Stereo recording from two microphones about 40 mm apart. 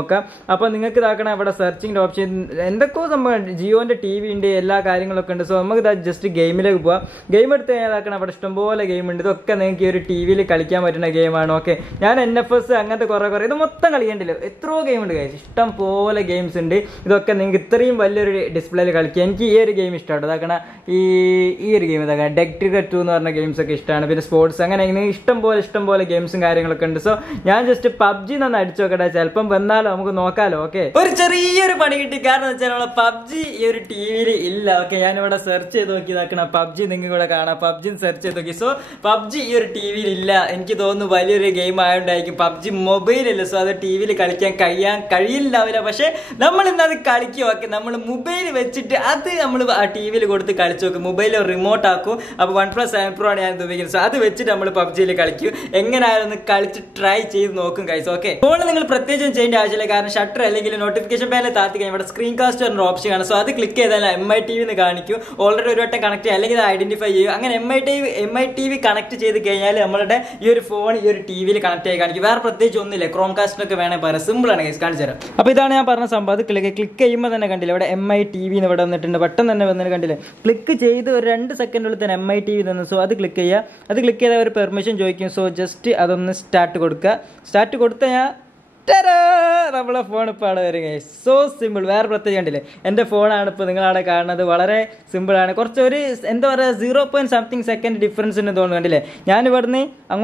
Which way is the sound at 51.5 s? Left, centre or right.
Centre.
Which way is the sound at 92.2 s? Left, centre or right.
Centre.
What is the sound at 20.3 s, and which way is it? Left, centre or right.
Speech, right.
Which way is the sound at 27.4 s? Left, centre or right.
Left.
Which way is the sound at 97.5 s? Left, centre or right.
Centre.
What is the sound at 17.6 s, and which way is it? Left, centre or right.
A man's voice, centre.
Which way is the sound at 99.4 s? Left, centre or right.
Right.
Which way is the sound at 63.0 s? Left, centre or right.
Left.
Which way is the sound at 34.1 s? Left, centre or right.
Right.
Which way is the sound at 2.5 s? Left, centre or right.
Right.